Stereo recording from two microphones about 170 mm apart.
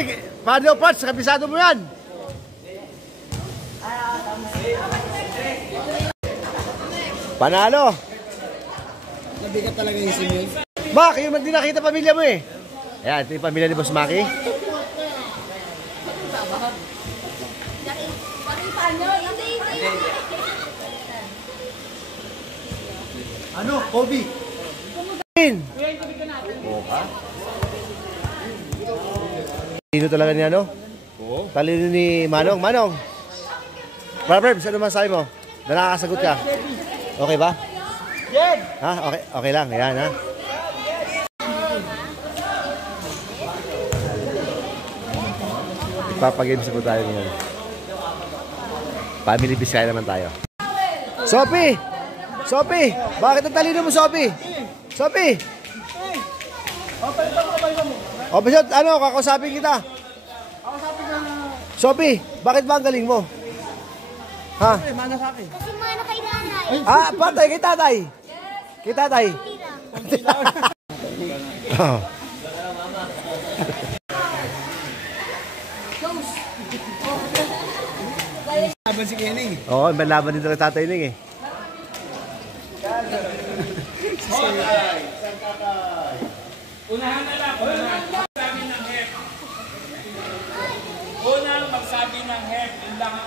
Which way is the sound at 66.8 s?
10° right (ahead or behind).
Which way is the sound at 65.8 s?
10° right (ahead or behind).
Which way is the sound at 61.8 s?
5° right (ahead or behind).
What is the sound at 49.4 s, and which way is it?
A man's voice, 5° right (ahead or behind).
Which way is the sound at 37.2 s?
Centre (ahead or behind).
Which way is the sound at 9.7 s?
55° right (ahead or behind).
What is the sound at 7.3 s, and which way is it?
Speech, 10° right (ahead or behind).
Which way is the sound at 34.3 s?
10° right (ahead or behind).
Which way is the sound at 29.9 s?
10° right (ahead or behind).